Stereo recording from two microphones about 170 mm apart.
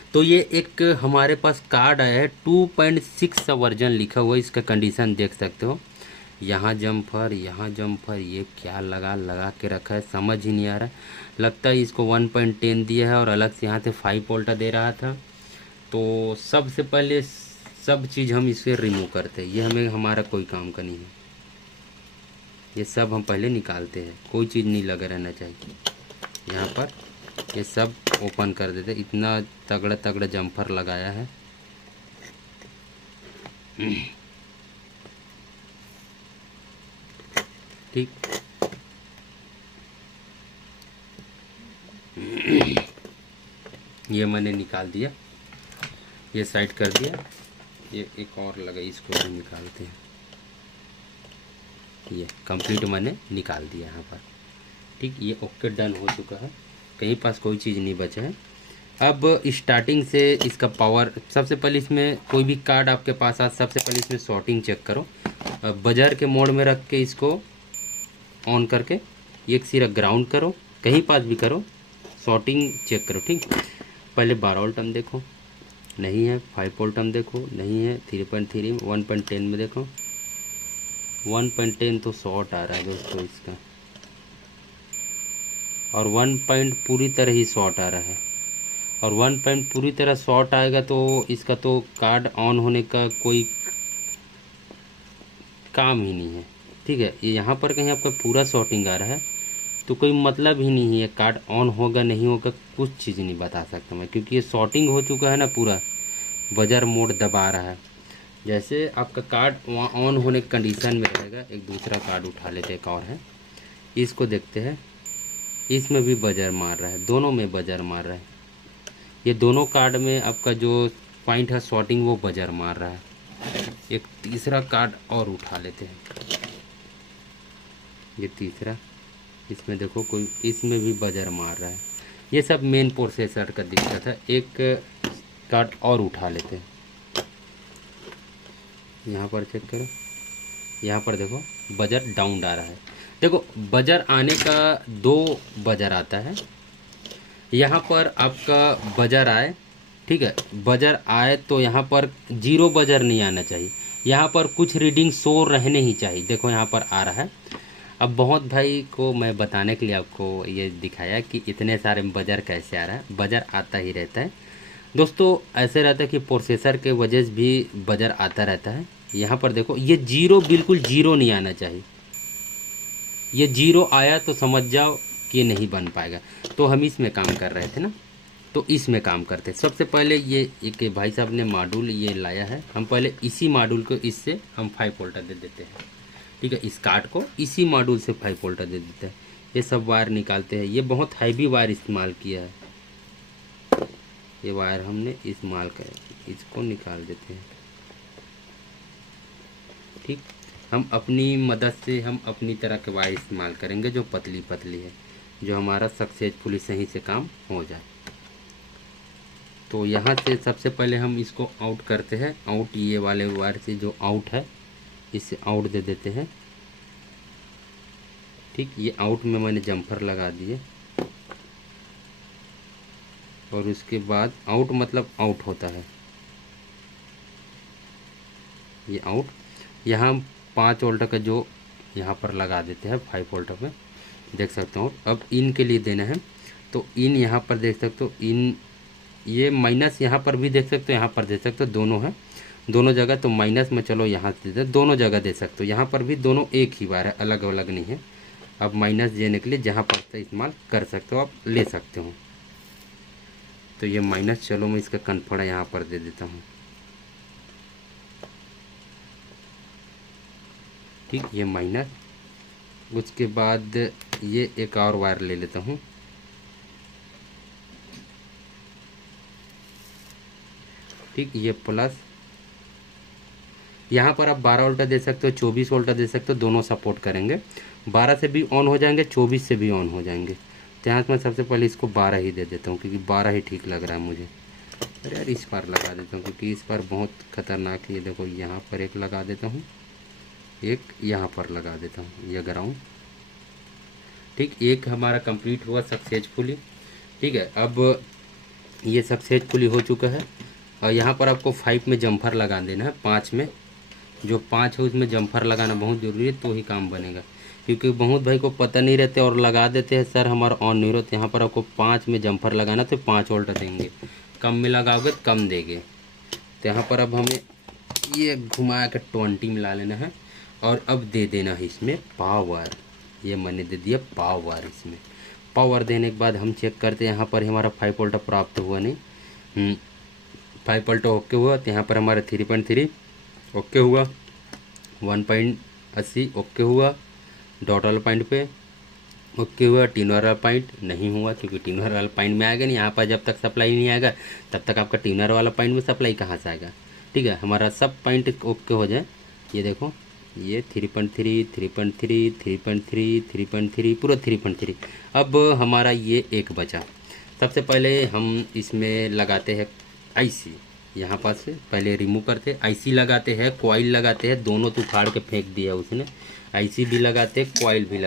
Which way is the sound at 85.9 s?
45° left (ahead or behind).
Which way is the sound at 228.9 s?
55° left (ahead or behind).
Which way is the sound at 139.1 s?
55° left (ahead or behind).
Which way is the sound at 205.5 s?
60° left (ahead or behind).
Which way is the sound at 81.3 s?
40° left (ahead or behind).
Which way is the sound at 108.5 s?
50° left (ahead or behind).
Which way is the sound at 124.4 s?
80° left.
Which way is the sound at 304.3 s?
85° left.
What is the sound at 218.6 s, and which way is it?
Speech, 55° left (ahead or behind).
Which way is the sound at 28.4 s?
80° left.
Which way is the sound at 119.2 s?
50° left (ahead or behind).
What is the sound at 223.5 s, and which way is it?
Speech, 60° left (ahead or behind).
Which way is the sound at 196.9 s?
50° left (ahead or behind).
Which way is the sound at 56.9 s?
90° left.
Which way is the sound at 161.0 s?
50° left (ahead or behind).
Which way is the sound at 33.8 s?
70° left (ahead or behind).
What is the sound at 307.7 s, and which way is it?
Speech, 65° left (ahead or behind).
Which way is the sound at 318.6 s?
65° left (ahead or behind).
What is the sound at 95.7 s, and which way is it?
Speech, 50° left (ahead or behind).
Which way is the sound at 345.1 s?
50° left (ahead or behind).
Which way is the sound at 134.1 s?
65° left (ahead or behind).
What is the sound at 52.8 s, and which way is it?
Speech, 70° left (ahead or behind).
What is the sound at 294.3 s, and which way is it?
Speech, 70° left (ahead or behind).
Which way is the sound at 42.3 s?
65° left (ahead or behind).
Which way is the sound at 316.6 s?
60° left (ahead or behind).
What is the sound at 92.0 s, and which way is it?
Speech, 50° left (ahead or behind).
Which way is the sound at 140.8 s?
55° left (ahead or behind).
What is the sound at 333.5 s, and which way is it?
Speech, 65° left (ahead or behind).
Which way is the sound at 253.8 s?
90° left.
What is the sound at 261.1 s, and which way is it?
Speech, 70° left (ahead or behind).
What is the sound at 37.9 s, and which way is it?
Speech, 70° left (ahead or behind).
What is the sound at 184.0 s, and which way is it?
Speech, 80° left.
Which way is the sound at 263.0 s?
60° left (ahead or behind).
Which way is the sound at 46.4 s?
90° left.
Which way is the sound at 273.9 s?
60° left (ahead or behind).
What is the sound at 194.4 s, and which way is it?
Speech, 55° left (ahead or behind).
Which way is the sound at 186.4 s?
85° left.